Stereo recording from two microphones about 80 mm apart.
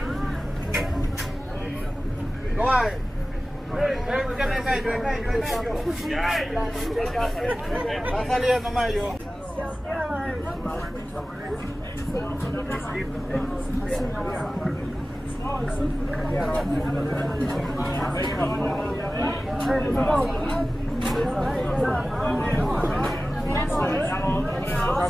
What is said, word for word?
Rồi. ¿Qué en el medio? En medio, en medio. Está saliendo medio.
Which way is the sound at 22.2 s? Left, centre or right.
Centre.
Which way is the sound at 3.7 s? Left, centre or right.
Centre.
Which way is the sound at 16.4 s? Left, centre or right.
Centre.